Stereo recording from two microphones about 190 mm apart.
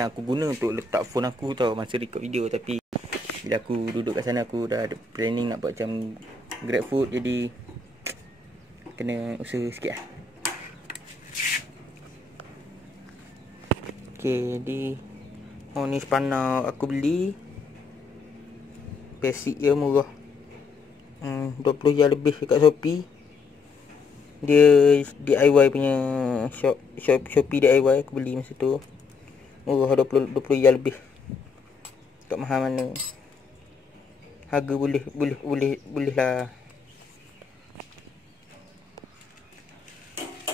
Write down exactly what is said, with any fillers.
Aku guna untuk letak phone aku tau masa record video, tapi bila aku duduk kat sana aku dah ada planning nak buat macam Grab food, jadi kena usaha sikit lah. Okay, jadi oh ni spanner aku beli basic dia murah, hmm, dua puluh ringgit lebih dekat Shopee. Dia D I Y punya shop, shop Shopee D I Y aku beli masa tu. Murah dua puluh ringgit lebih. Tak mahal mana. Harga boleh boleh boleh boleh lah.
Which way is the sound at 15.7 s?
Centre (ahead or behind).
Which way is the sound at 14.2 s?
15° right (ahead or behind).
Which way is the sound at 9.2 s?
5° right (ahead or behind).